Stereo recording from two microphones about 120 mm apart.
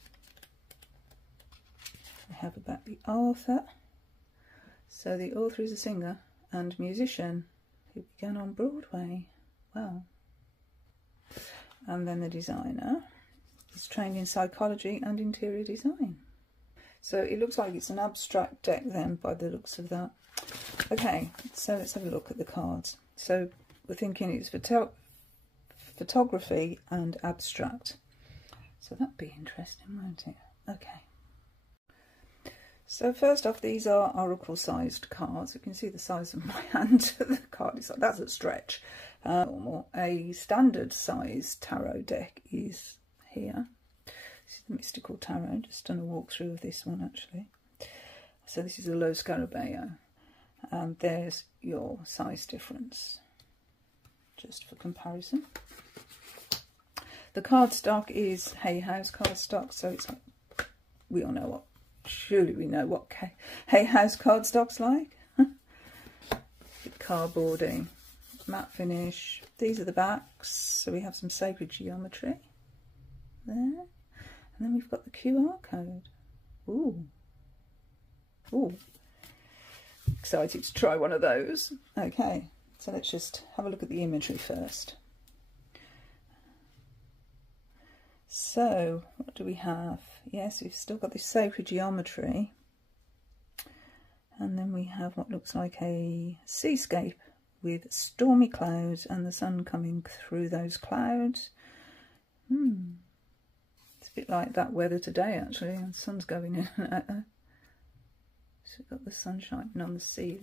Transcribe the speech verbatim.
I have about the author. So the author is a singer and musician who began on Broadway. Wow. And then the designer is trained in psychology and interior design. So it looks like it's an abstract deck then, by the looks of that. Okay, so let's have a look at the cards. So we're thinking it's photo photography and abstract. So that'd be interesting, won't it? Okay. So first off, these are oracle sized cards. You can see the size of my hand. The card is like, that's a stretch. Uh, a standard size tarot deck is here. This is the Mystical Tarot. Just done a walkthrough of this one actually. So this is a Lo Scarabeo. And there's your size difference, just for comparison. The cardstock is Hay House cardstock, so it's like, we all know what, surely we know what Hay House cardstock's like. Cardboardy, matte finish. These are the backs, so we have some sacred geometry there. And then we've got the Q R code. Ooh. Ooh. Excited to try one of those. Okay, so let's just have a look at the imagery first. So, what do we have? Yes, we've still got this sacred geometry. And then we have what looks like a seascape with stormy clouds and the sun coming through those clouds. Hmm. It's a bit like that weather today actually, and the sun's going in and out there. So we've got the sunshine on the sea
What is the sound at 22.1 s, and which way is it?
Speech, 25° left (ahead or behind).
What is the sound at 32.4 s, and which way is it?
Speech, 15° left (ahead or behind).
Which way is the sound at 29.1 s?
15° left (ahead or behind).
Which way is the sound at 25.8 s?
25° left (ahead or behind).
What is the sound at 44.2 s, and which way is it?
Speech, 15° left (ahead or behind).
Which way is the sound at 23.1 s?
10° left (ahead or behind).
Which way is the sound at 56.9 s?
20° left (ahead or behind).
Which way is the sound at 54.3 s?
25° left (ahead or behind).